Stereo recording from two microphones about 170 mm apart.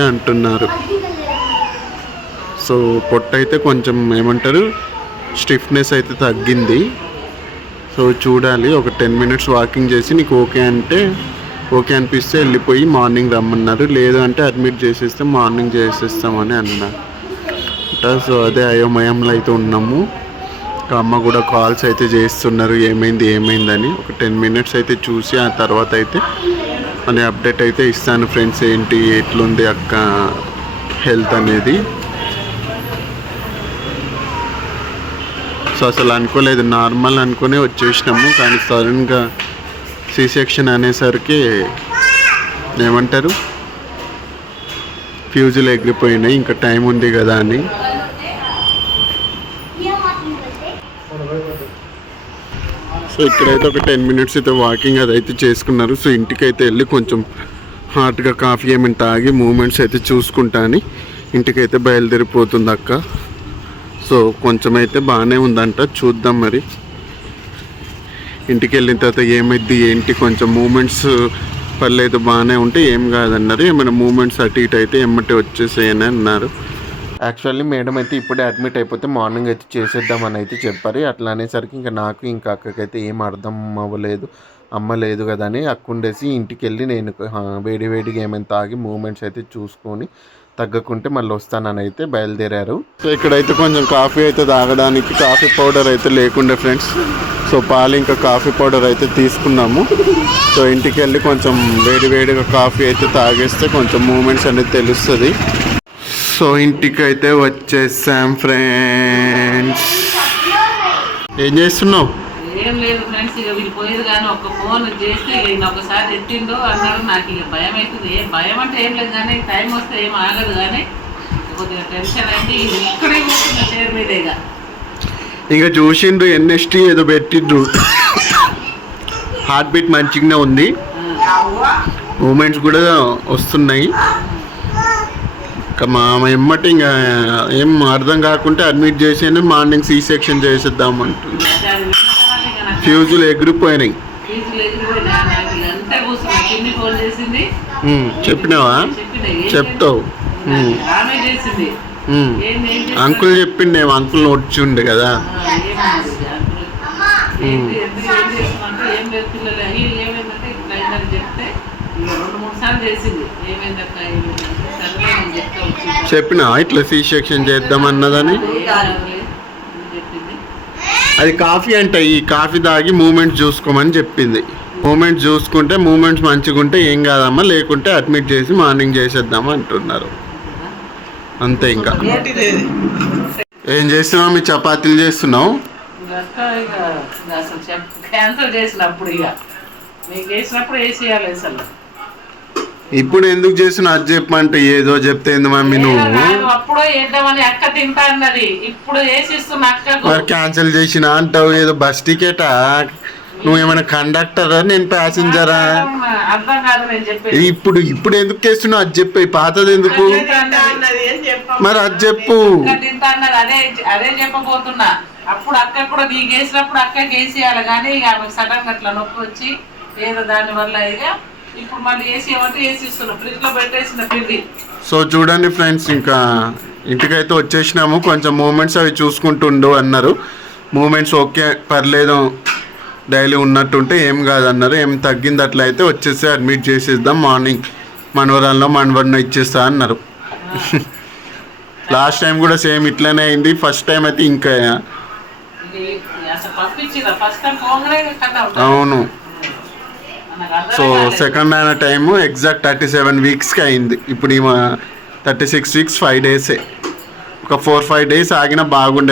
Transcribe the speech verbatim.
అంటున్నారు. సో పొట్ట అయితే కొంచెం ఏమంటారు స్టిఫ్నెస్ అయితే తగ్గింది. సో చూడాలి, ఒక టెన్ మినిట్స్ వాకింగ్ చేసి నీకు ఓకే అంటే ఓకే అనిపిస్తే వెళ్ళిపోయి మార్నింగ్ రమ్మన్నారు. లేదు అంటే అడ్మిట్ చేసేస్తే మార్నింగ్ చేసేస్తామని అన్నారు. సో అదే అయోమయంలో అయితే ఉన్నాము. అమ్మ కూడా కాల్స్ అయితే చేస్తున్నారు ఏమైంది ఏమైందని. ఒక టెన్ మినిట్స్ అయితే చూసి ఆ తర్వాత అయితే అని అప్డేట్ అయితే ఇస్తాను ఫ్రెండ్స్, ఏంటి ఎట్లుంది అక్క హెల్త్ అనేది. సో అసలు అనుకోలేదు, నార్మల్ అనుకునే వచ్చేసినాము. కానీ సడన్గా సి సెక్షన్ అనేసరికి ఏమంటారు ఫ్యూజులు ఎగిరిపోయినాయి. ఇంకా టైం ఉంది కదా అని. సో ఇక్కడైతే ఒక టెన్ మినిట్స్ అయితే వాకింగ్ అదైతే చేసుకున్నారు. సో ఇంటికి అయితే వెళ్ళి కొంచెం హాట్గా కాఫీ ఏమైనా తాగి మూమెంట్స్ అయితే చూసుకుంటా అని ఇంటికైతే బయలుదేరిపోతుంది అక్క. సో కొంచెం అయితే బాగానే ఉందంట, చూద్దాం మరి. ఇంటికి వెళ్ళిన తర్వాత ఏమైద్ది ఏంటి, కొంచెం మూమెంట్స్ పర్లేదు బాగానే ఉంటే ఏం కాదన్నారు. ఏమైనా మూమెంట్స్ అటు ఇటు అయితే ఎమ్మటే వచ్చేసాయని అన్నారు. యాక్చువల్లీ మేడం అయితే ఇప్పుడే అడ్మిట్ అయిపోతే మార్నింగ్ అయితే చేసేద్దామని అయితే చెప్పారు. అట్లా అనేసరికి ఇంకా నాకు ఇంకా అక్కకైతే ఏం అర్థం అవ్వలేదు. అమ్మ లేదు కదా అని అక్కుండేసి ఇంటికి వెళ్ళి నేను వేడి వేడిగా ఏమైనా తాగి మూమెంట్స్ అయితే చూసుకొని తగ్గకుంటే మళ్ళీ వస్తానని అయితే బయలుదేరారు. సో ఇక్కడైతే కొంచెం కాఫీ అయితే తాగడానికి కాఫీ పౌడర్ అయితే లేకుండే ఫ్రెండ్స్. సో పాలు ఇంకా కాఫీ పౌడర్ అయితే తీసుకున్నాము. సో ఇంటికి వెళ్ళి కొంచెం వేడి వేడిగా కాఫీ అయితే తాగేస్తే కొంచెం మూమెంట్స్ అనేది తెలుస్తుంది. సో ఇంటికి అయితే వచ్చేసాం ఫ్రెండ్స్. ఏం చేస్తున్నావు? ఏం లేదు ఫ్రెండ్స్, ఇక వీళ్ళు పోయేది కానీ ఒక ఫోన్ చేసి ఒకసారి ఎట్టిందో అన్నారు. నాకు ఇక భయం అవుతుంది. ఏం భయం అంటే ఏం లేదు కానీ టైం వస్తే ఏం ఆగదు కానీ కొద్దిగా టెన్షన్ అయింది. ఇక్కడే కూర్చున్న చైర్ మీద ఇక ఇక చూసిండ్రు ఎన్ఎస్టీ ఏదో పెట్టిండ్రు. హార్ట్ బీట్ మంచిగానే ఉంది, మూమెంట్స్ కూడా వస్తున్నాయి. మా ఎమ్మటి ఇంకా ఏం అర్థం కాకుంటే అడ్మిట్ చేసి మార్నింగ్ సి సెక్షన్ చేసేద్దాం అంటుంది. ఫ్యూజులు ఎగిరిపోయినాయి. చెప్పినావా? చెప్తావు. అంకుల్ చెప్పిండే, అంకుల్ వచ్చి ఉండే కదా. చెప్పినా ఇట్లా సి సెక్షన్ చేద్దామన్నదని. అది కాఫీ అంటే ఈ కాఫీ తాగి మూమెంట్స్ చూసుకోమని చెప్పింది. మూమెంట్స్ చూసుకుంటే మూమెంట్స్ మంచిగా ఉంటే ఏం కాదమ్మా, లేకుంటే అడ్మిట్ చేసి మార్నింగ్ చేసేద్దామా అంటున్నారు. అంతే. ఇంకా ఏం చేస్తున్నావు? మీ చపాతీలు చేస్తున్నావు? ఇప్పుడు ఎందుకు చేసిన అది చెప్పమంటే ఏదో చెప్తే మమ్మీ నువ్వు మరి క్యాన్సిల్ చేసిన అంటావు. ఏదో బస్ టికెటా? నువ్వేమైనా కండక్టరా నేను ప్యాసింజరా? ఇప్పుడు ఇప్పుడు ఎందుకు చేస్తున్నావు అది చెప్పి, పాతది ఎందుకు మరి అది చెప్పు. అదే చెప్పబోతున్నా. అప్పుడు అక్క కూడా నీకు వేసినప్పుడు అక్క వేసేయాలి కానీ ఇక ఆమెకు సడన్ గా అట్లా నొప్పి వచ్చి ఏదో దాని వల్ల ఇక ఇప్పుడు మళ్ళీ వేసి ఏమంటే వేసి ఇస్తున్నాం, ఫ్రిడ్జ్ లో పెట్టేసిన పిండి. సో చూడండి ఫ్రెండ్స్, ఇంకా ఇంటికైతే వచ్చేసినాము. కొంచెం మూమెంట్స్ అవి చూసుకుంటుండు అన్నారు. మూమెంట్స్ ఓకే పర్లేదు, డైలీ ఉన్నట్టుంటే ఏం కాదన్నారు. ఏం తగ్గింది అట్లయితే వచ్చేసి అడ్మిట్ చేసేద్దాం, మార్నింగ్ మనవరాల్లో మనవరిని ఇచ్చేస్తా అన్నారు. లాస్ట్ టైం కూడా సేమ్ ఇట్లనే అయింది. ఫస్ట్ టైం అయితే ఇంకా అవును. సో సెకండ్ అయిన టైము ఎగ్జాక్ట్ థర్టీ సెవెన్ వీక్స్కి అయింది. ఇప్పుడు థర్టీ సిక్స్ వీక్స్ ఫైవ్ డేసే. ఒక ఫోర్ ఫైవ్ డేస్ ఆగినా బాగుండే.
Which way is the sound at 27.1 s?
Centre (ahead or behind).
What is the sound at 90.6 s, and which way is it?
Speech, centre (ahead or behind).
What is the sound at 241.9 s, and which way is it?
Speech, 15° left (ahead or behind).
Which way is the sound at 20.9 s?
15° right (ahead or behind).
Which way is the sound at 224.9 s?
15° left (ahead or behind).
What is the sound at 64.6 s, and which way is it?
Speech, 10° left (ahead or behind).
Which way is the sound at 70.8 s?
10° left (ahead or behind).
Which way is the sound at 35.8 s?
Centre (ahead or behind).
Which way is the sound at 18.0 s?
15° right (ahead or behind).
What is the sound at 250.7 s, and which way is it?
Speech, 15° left (ahead or behind).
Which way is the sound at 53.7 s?
5° left (ahead or behind).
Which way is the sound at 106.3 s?
5° left (ahead or behind).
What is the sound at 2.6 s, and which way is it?
Speech, centre (ahead or behind).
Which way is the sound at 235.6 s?
15° left (ahead or behind).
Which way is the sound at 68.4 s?
5° left (ahead or behind).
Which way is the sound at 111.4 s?
5° left (ahead or behind).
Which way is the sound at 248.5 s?
10° left (ahead or behind).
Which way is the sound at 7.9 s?
10° right (ahead or behind).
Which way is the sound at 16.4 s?
20° right (ahead or behind).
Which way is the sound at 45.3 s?
5° left (ahead or behind).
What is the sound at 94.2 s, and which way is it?
Speech, 15° left (ahead or behind).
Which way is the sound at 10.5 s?
15° right (ahead or behind).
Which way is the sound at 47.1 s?
5° left (ahead or behind).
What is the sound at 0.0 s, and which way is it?
Speech, 5° left (ahead or behind).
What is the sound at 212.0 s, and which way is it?
Speech, 15° left (ahead or behind).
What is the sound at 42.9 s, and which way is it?
Speech, 5° left (ahead or behind).